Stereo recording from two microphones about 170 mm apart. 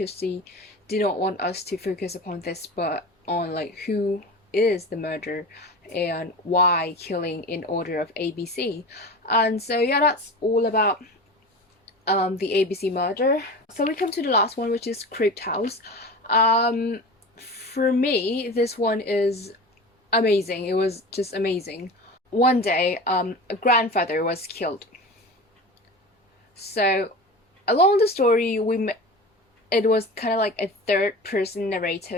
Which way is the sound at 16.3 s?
65° left (ahead or behind).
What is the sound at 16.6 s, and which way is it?
A woman's voice, 65° left (ahead or behind).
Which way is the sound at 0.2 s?
70° left (ahead or behind).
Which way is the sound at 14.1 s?
65° left (ahead or behind).